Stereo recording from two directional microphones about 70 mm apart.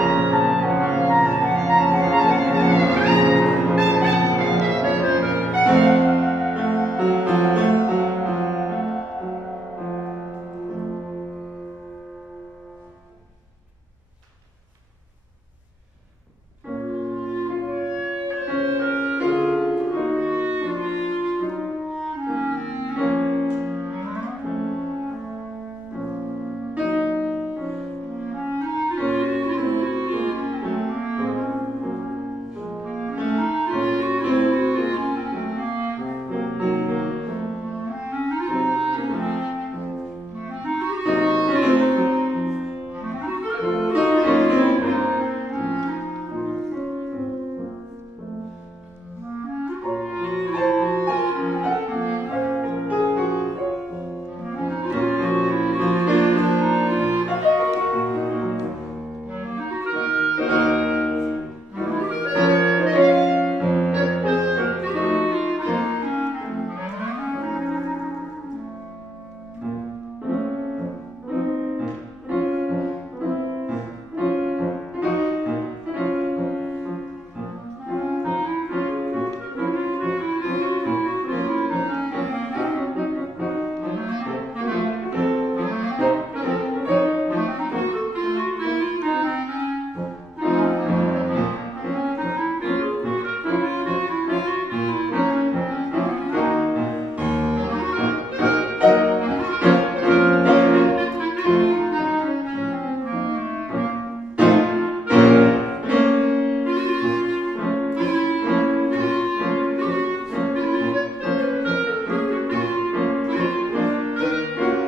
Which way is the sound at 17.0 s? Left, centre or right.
Centre.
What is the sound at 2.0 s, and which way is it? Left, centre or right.
Music, centre.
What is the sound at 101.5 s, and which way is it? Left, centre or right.
Music, centre.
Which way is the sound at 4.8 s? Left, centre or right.
Centre.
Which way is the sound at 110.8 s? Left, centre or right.
Right.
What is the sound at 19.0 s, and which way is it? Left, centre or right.
Clarinet, centre.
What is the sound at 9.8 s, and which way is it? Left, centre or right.
Music, right.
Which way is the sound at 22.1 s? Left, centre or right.
Centre.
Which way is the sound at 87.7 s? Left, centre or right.
Centre.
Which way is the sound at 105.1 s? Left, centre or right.
Centre.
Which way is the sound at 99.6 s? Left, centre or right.
Centre.